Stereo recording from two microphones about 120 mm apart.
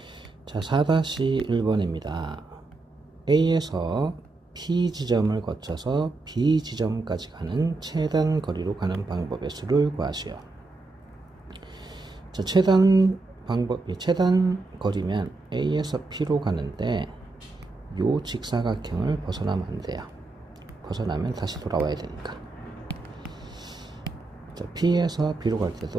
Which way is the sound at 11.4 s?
35° right (ahead or behind).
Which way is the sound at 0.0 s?
40° right (ahead or behind).